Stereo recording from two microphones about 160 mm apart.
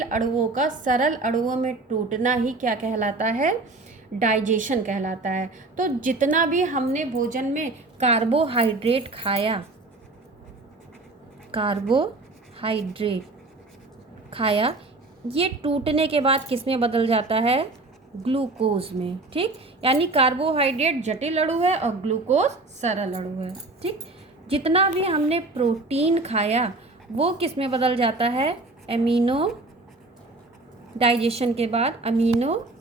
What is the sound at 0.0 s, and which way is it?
A woman's voice, 55° right (ahead or behind).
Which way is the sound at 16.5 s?
35° right (ahead or behind).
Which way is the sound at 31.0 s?
35° right (ahead or behind).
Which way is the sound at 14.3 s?
35° right (ahead or behind).